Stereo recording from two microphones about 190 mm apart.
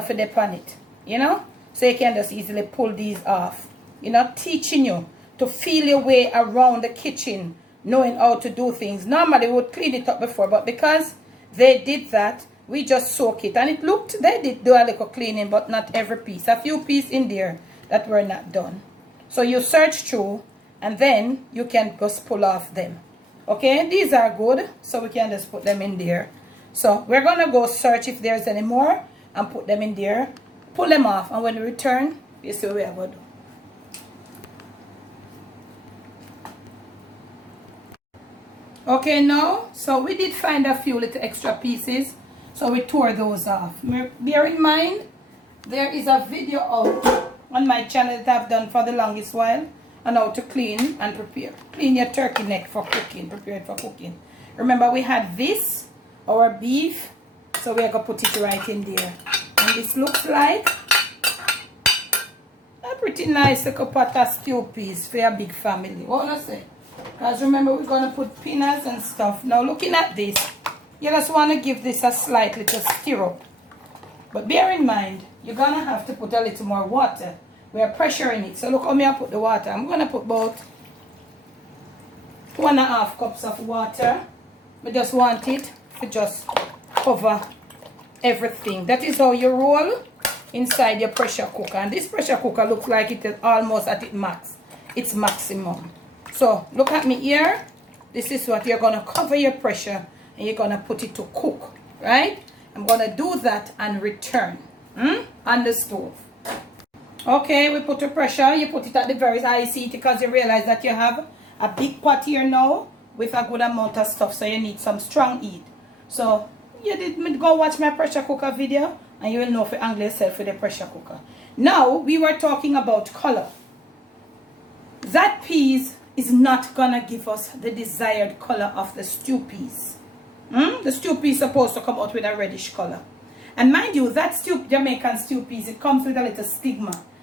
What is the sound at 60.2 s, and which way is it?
A woman's voice, 10° right (ahead or behind).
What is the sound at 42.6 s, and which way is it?
Speech, 35° right (ahead or behind).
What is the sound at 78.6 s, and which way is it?
Speech, centre (ahead or behind).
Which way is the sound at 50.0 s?
5° right (ahead or behind).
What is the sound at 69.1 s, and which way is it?
A woman's voice, centre (ahead or behind).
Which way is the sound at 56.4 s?
25° right (ahead or behind).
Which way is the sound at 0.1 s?
5° right (ahead or behind).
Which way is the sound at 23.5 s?
Centre (ahead or behind).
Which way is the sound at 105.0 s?
Centre (ahead or behind).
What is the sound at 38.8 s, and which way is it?
A woman's voice, centre (ahead or behind).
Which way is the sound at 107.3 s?
Centre (ahead or behind).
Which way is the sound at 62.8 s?
5° right (ahead or behind).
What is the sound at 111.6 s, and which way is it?
Speech, 30° left (ahead or behind).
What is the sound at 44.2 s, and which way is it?
A woman's voice, 15° right (ahead or behind).